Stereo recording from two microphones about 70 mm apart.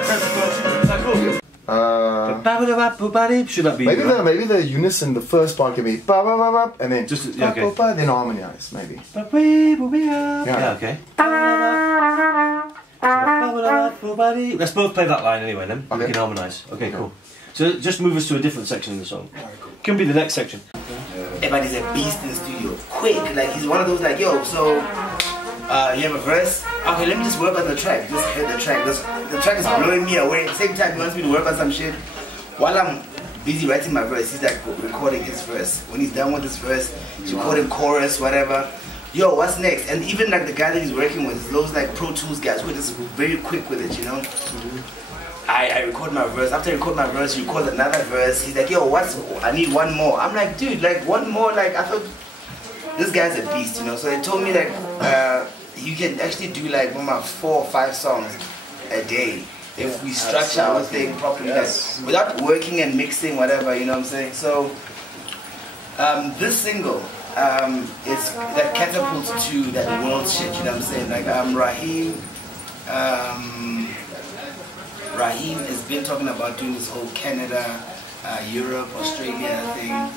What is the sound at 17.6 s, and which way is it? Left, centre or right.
Speech, right.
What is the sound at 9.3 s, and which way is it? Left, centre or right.
Speech, centre.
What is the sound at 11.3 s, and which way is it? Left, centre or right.
Music, right.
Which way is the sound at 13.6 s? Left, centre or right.
Right.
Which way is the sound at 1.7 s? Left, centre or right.
Left.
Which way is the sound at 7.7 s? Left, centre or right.
Left.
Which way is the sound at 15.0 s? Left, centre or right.
Right.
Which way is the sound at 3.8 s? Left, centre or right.
Left.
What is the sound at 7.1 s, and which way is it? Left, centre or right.
Speech, centre.